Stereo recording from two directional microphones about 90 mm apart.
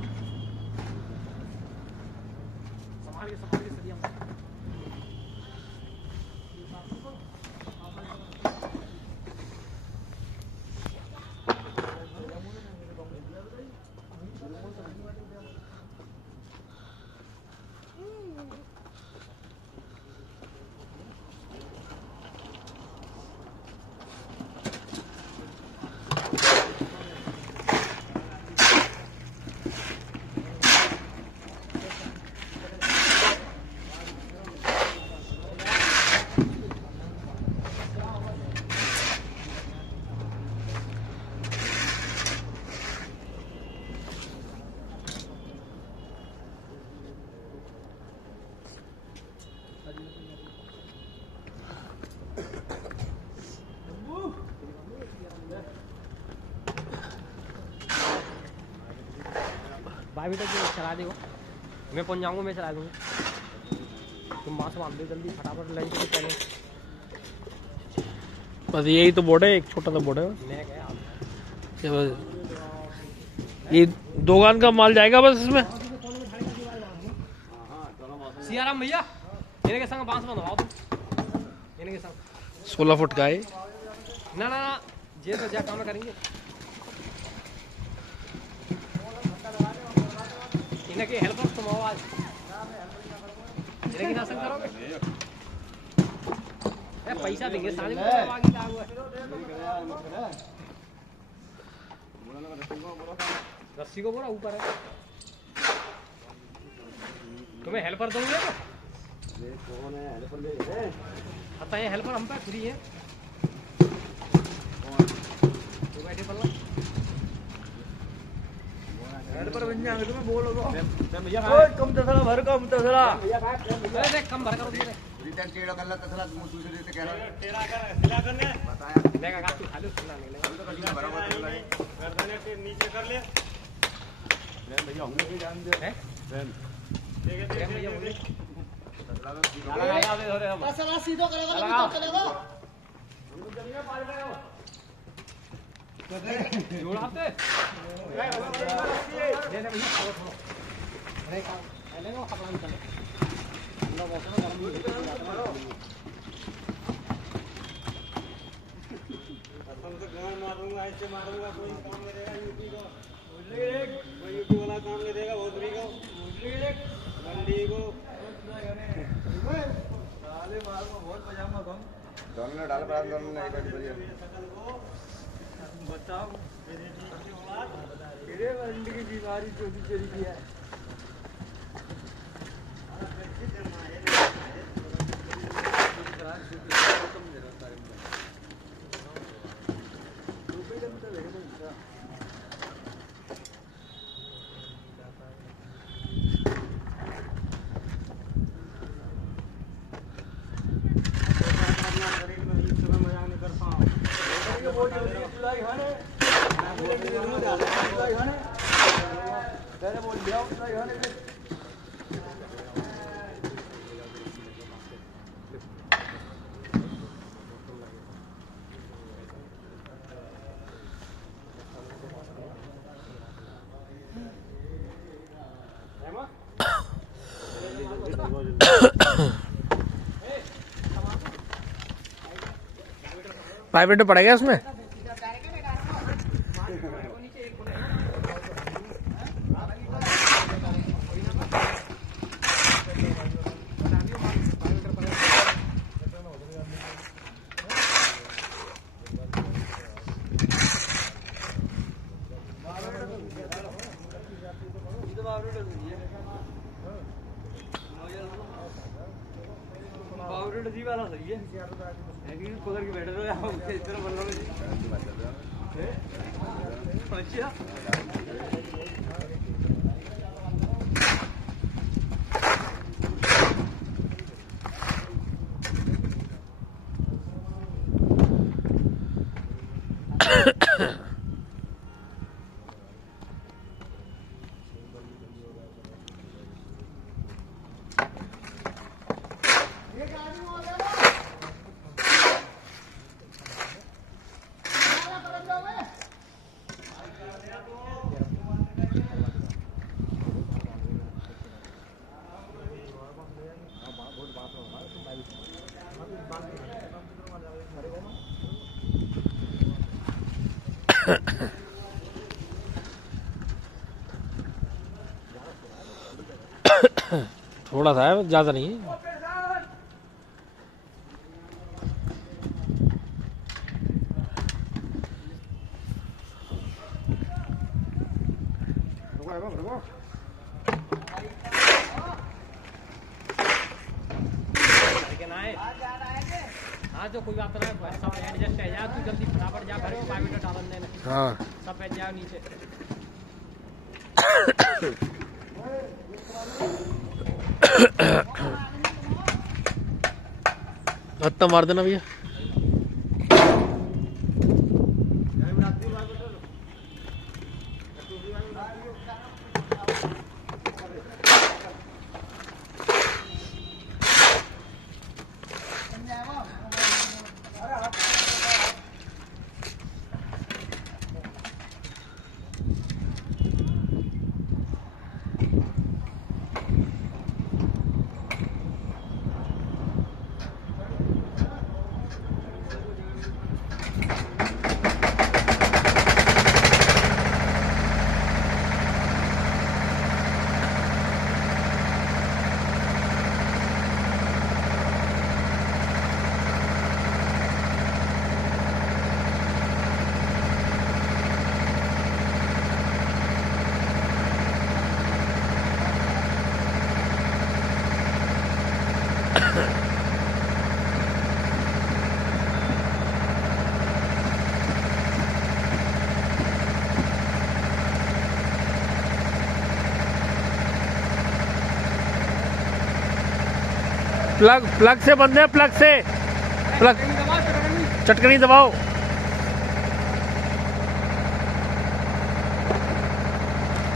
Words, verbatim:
संभाल के संभाल के सरिया भाई तक चला देगा, मैं पहुंच जाऊंगा, मैं चला दूंगा। तुम मास्क बांध दो जल्दी फटाफट लंच के पहले। बस यही तो बोर्ड है, एक छोटा सा बोर्ड है बस। ये दो गान का माल जाएगा बस इसमें। सियाराम भैया इन्हें के संग बांस बंधवाओ तुम, इन्हें के संग सोलह फुट का है ना ना ना जे तो जा काम करेंगे इन्हें के हेल्पर तुम आओ आज इन्हें की शासन करोगे ए पैसा देंगे साले को आगे का हुआ रस्सी को बोला ऊपर है तुम्हें हेल्पर दोगे तो ये कौन है हेल्पर दे पता है हेल्पर हम पे फ्री है तो बैठे पल्ला हेल्पर बन जाएंगे तुम्हें बोलो तो भैया ओए कम तसला भर कम तसला भैया देख कम भर करो दे रिटर्न टेढ़ा कर ला तसला तुम दूसरे देते कह रहा टेढ़ा कर सिला करने बताया देखा का तू खाली सुनना नहीं ले तो कभी बराबर बोला है गर्दन नीचे कर ले ले भैया हमने भी जान दे हैं देख देख भैया बोले तसला सीधा करेगा ना चलेगा हम लोग जमीन में पाल रहे हो जोड़ाते ले ले भैया थोड़ा थोड़ा अरे का ले लो कपड़ा निकाल लो मौसम गर्म अपन तो गांव मारूंगा ऐसे मारूंगा कोई काम नहीं रहेगा यूपी को कोई यूपी वाला काम नहीं रहेगा भोजपुरी को मंडी को साले मारूंगा बहुत पजामा कम दोनों डाल पर दोनों नहीं कर बढ़िया बताओ मेरे ठीक की बात तेरे मंडी की बीमारी चोरी चोरी की है प्राइवेट में पड़ेगा उसमें। जी वाला सही है लेकिन पकड़ के बैठे रहो आप इस तरह बोल रहे हो जी। अच्छा थोड़ा सा है, ज्यादा नहीं है। हाँ जो कोई बात नहीं, सब एडजस्ट है यार, तू जल्दी फटाफट जा भरे प्राइवेट डालन देना। हाँ सब बैठ जाओ नीचे। हत्ता मार देना भैया। प्लग प्लग से बंद है, प्लग से प्लग चटकनी दबाओ।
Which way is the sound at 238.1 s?
25° left (ahead or behind).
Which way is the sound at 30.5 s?
25° right (ahead or behind).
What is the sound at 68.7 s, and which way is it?
Speech, 5° right (ahead or behind).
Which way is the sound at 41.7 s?
30° left (ahead or behind).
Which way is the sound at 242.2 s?
25° left (ahead or behind).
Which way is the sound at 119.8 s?
30° right (ahead or behind).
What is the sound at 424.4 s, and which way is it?
Speech, 20° right (ahead or behind).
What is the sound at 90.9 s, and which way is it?
Speech, 5° left (ahead or behind).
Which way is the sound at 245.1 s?
20° left (ahead or behind).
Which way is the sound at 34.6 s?
10° right (ahead or behind).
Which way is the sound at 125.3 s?
45° right (ahead or behind).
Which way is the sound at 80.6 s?
55° left (ahead or behind).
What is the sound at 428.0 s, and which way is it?
Speech, 25° right (ahead or behind).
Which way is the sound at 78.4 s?
Centre (ahead or behind).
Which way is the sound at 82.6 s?
5° left (ahead or behind).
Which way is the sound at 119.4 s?
35° right (ahead or behind).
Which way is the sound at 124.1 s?
5° left (ahead or behind).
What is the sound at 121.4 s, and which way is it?
A man's voice, 20° right (ahead or behind).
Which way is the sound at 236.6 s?
25° right (ahead or behind).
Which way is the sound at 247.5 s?
30° left (ahead or behind).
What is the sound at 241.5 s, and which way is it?
Dog, 20° left (ahead or behind).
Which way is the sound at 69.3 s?
25° left (ahead or behind).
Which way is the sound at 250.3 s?
30° left (ahead or behind).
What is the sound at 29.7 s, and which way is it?
Boat, 25° right (ahead or behind).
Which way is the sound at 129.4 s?
35° right (ahead or behind).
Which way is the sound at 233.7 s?
25° right (ahead or behind).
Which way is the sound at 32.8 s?
20° right (ahead or behind).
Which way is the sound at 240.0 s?
25° left (ahead or behind).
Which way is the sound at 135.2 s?
20° right (ahead or behind).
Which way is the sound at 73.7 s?
5° left (ahead or behind).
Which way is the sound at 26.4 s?
30° left (ahead or behind).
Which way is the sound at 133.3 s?
25° right (ahead or behind).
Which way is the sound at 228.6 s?
5° right (ahead or behind).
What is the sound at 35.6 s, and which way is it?
Vehicle, 10° left (ahead or behind).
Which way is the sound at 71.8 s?
15° right (ahead or behind).